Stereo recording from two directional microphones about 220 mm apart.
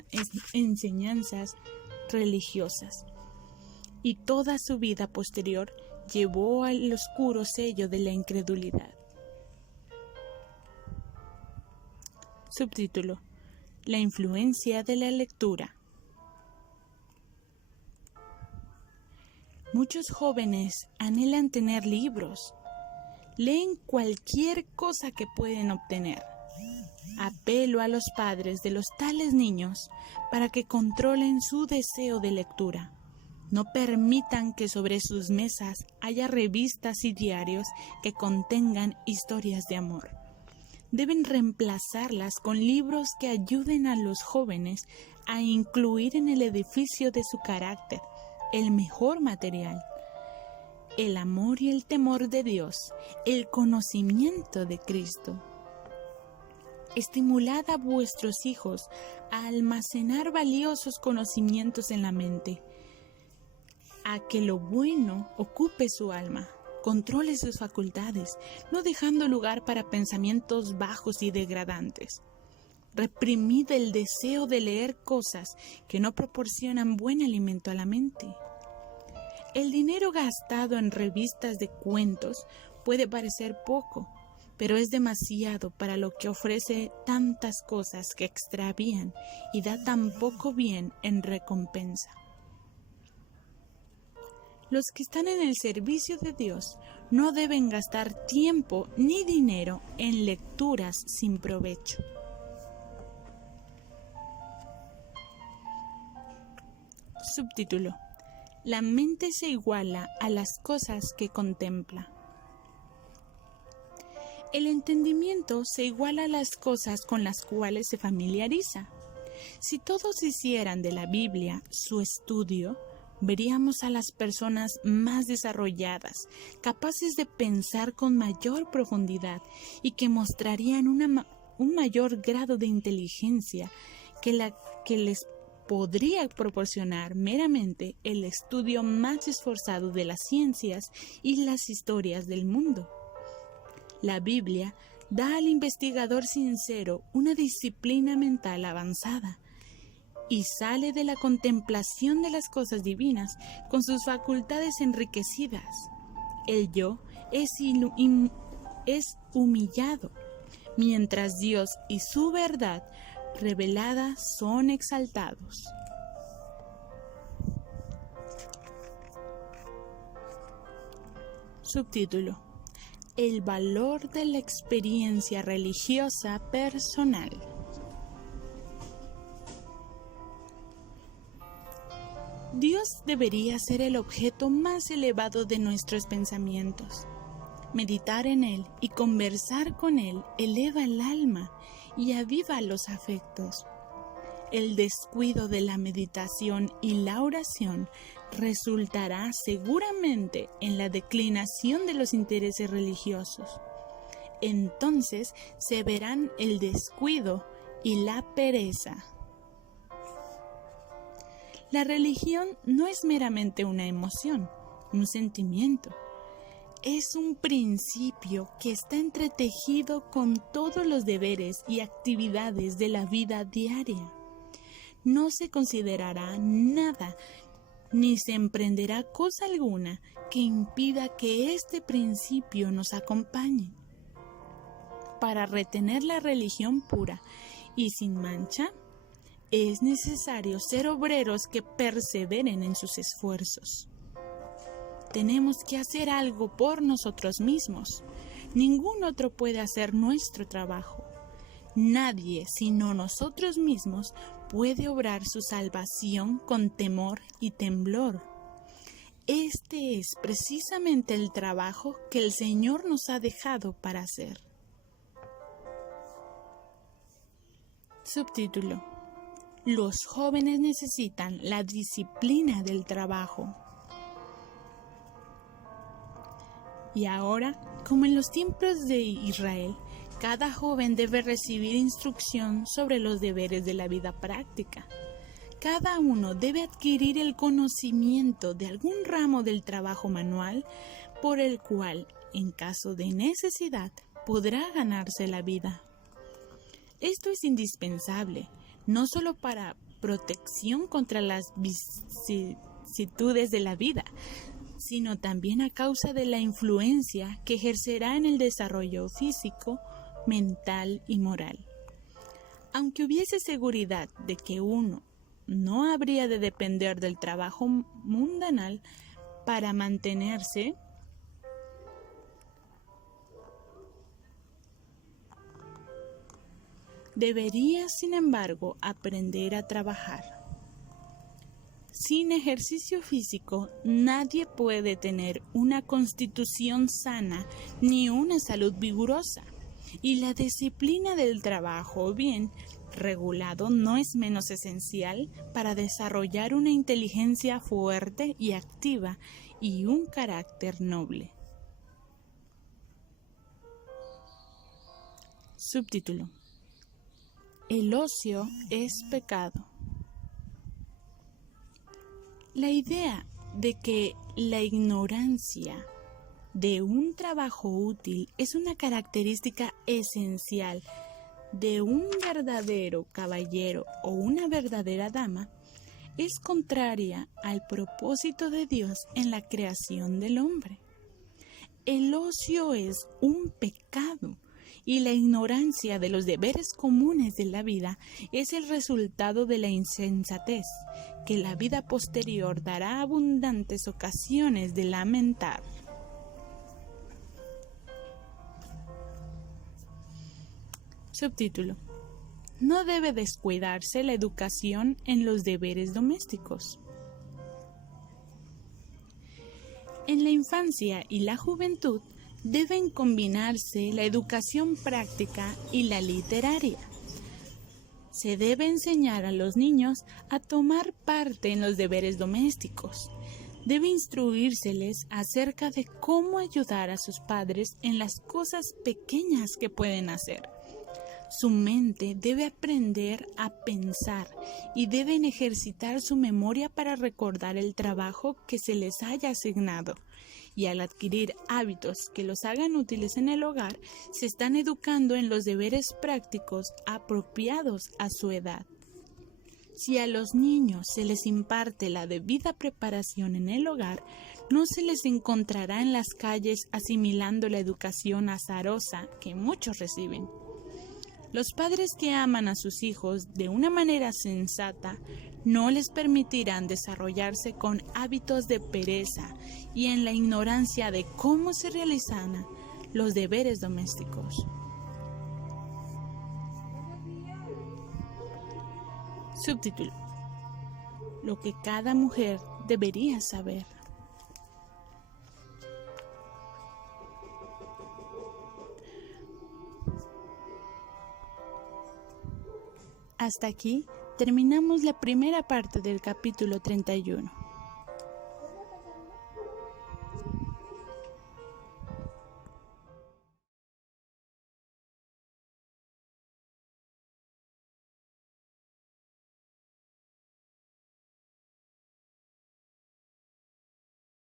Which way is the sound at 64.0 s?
45° right (ahead or behind).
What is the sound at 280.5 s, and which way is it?
Speech, 40° right (ahead or behind).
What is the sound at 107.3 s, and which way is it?
Speech, 40° right (ahead or behind).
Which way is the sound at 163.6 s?
40° right (ahead or behind).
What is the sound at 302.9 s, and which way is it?
Speech, 45° right (ahead or behind).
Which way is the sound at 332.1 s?
40° right (ahead or behind).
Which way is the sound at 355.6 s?
35° right (ahead or behind).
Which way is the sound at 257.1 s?
40° right (ahead or behind).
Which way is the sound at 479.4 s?
40° right (ahead or behind).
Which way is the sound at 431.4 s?
35° right (ahead or behind).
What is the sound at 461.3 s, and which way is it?
Speech, 40° right (ahead or behind).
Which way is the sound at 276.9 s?
40° right (ahead or behind).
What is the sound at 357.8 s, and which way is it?
Speech, 40° right (ahead or behind).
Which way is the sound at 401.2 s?
40° right (ahead or behind).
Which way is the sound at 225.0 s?
40° right (ahead or behind).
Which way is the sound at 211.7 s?
40° right (ahead or behind).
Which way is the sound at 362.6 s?
40° right (ahead or behind).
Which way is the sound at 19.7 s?
35° right (ahead or behind).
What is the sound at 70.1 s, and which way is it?
Speech, 40° right (ahead or behind).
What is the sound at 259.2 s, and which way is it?
Speech, 40° right (ahead or behind).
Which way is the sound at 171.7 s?
35° right (ahead or behind).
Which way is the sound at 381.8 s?
40° right (ahead or behind).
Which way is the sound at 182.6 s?
35° right (ahead or behind).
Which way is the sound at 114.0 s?
40° right (ahead or behind).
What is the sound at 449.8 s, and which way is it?
Speech, 40° right (ahead or behind).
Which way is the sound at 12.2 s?
40° right (ahead or behind).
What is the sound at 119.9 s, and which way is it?
Speech, 40° right (ahead or behind).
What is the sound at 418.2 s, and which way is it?
Speech, 45° right (ahead or behind).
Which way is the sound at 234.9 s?
40° right (ahead or behind).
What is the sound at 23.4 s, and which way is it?
A woman's voice, 40° right (ahead or behind).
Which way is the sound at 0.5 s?
35° right (ahead or behind).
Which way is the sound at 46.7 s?
40° right (ahead or behind).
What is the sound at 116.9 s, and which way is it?
Speech, 40° right (ahead or behind).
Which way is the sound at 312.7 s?
40° right (ahead or behind).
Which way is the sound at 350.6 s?
40° right (ahead or behind).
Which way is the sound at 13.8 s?
40° right (ahead or behind).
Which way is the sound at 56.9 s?
35° right (ahead or behind).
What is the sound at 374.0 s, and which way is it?
Speech, 40° right (ahead or behind).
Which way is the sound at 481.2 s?
40° right (ahead or behind).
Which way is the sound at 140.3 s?
40° right (ahead or behind).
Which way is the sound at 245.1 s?
40° right (ahead or behind).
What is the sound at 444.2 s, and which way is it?
Speech, 40° right (ahead or behind).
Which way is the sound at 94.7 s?
40° right (ahead or behind).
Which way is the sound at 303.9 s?
40° right (ahead or behind).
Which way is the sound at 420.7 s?
40° right (ahead or behind).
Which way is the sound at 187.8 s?
40° right (ahead or behind).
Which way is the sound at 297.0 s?
40° right (ahead or behind).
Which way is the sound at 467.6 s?
45° right (ahead or behind).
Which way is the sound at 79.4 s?
40° right (ahead or behind).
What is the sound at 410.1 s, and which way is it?
Speech, 40° right (ahead or behind).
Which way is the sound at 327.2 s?
40° right (ahead or behind).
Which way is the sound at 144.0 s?
45° right (ahead or behind).